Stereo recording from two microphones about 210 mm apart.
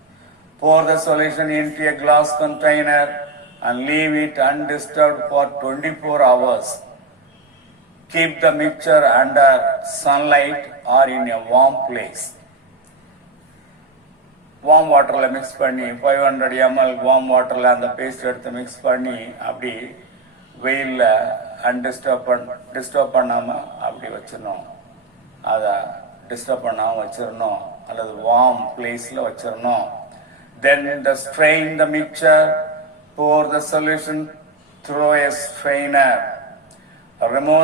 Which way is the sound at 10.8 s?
55° right (ahead or behind).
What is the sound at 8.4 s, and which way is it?
A man's voice, 50° right (ahead or behind).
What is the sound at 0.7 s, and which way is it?
A man's voice, 50° right (ahead or behind).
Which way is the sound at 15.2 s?
50° right (ahead or behind).